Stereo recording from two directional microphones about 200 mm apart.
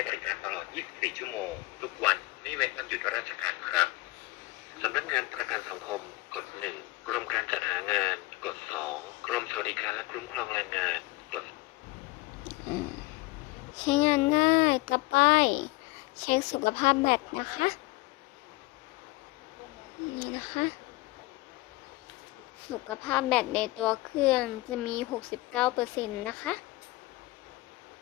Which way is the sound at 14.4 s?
40° left (ahead or behind).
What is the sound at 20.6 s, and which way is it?
Speech, 40° left (ahead or behind).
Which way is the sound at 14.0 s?
25° left (ahead or behind).